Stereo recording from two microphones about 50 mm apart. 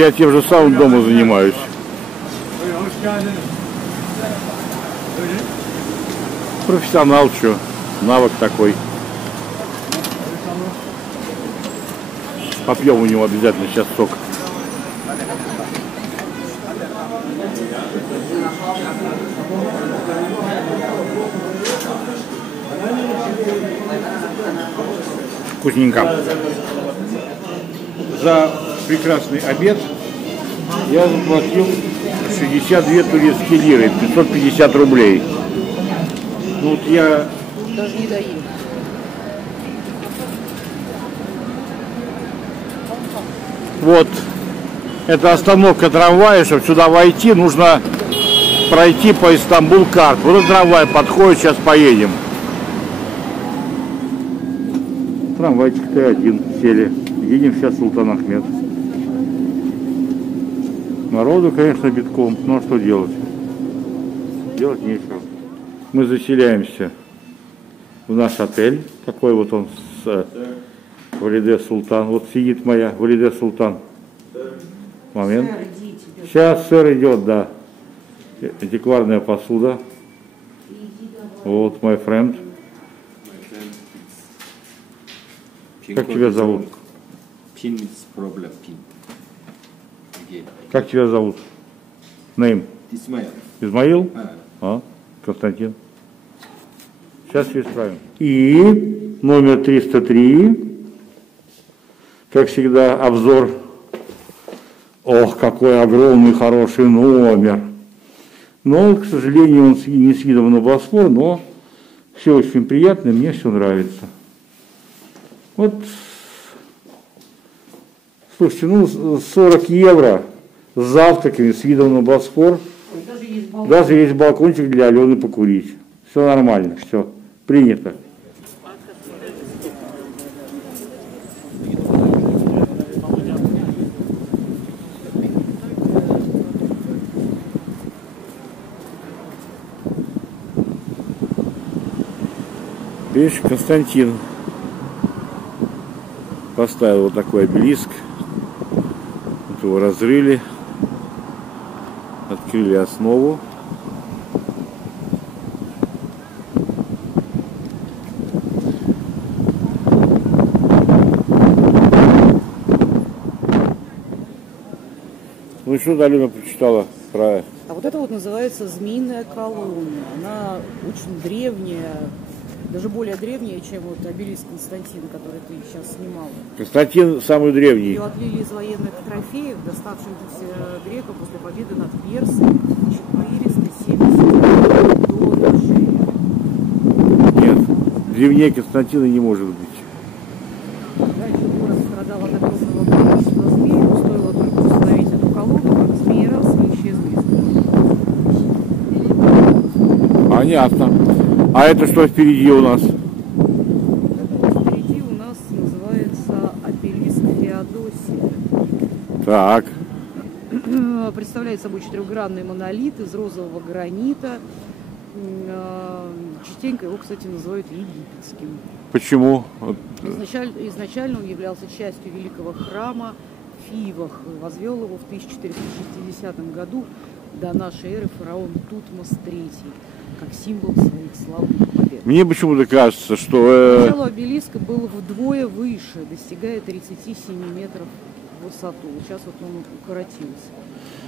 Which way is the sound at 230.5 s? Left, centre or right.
Centre.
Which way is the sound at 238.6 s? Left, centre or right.
Right.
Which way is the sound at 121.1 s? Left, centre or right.
Centre.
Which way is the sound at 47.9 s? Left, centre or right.
Right.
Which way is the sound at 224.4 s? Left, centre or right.
Right.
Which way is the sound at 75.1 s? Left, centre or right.
Centre.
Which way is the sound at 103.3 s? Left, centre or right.
Centre.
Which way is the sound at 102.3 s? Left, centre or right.
Centre.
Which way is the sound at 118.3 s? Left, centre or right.
Centre.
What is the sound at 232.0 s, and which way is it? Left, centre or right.
Speech, centre.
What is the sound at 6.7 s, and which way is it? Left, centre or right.
Speech, centre.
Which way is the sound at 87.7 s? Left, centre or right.
Centre.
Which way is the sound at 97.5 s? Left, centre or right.
Centre.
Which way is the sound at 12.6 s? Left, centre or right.
Centre.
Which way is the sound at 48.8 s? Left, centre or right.
Centre.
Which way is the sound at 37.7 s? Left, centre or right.
Centre.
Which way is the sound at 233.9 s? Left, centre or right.
Right.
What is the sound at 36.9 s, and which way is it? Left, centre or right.
Speech, centre.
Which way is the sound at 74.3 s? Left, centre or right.
Centre.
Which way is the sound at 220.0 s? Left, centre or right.
Right.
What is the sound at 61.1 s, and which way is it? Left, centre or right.
Speech, centre.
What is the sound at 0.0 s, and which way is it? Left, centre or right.
Speech, centre.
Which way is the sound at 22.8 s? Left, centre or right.
Centre.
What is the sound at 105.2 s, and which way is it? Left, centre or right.
Speech, centre.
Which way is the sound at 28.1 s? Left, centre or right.
Centre.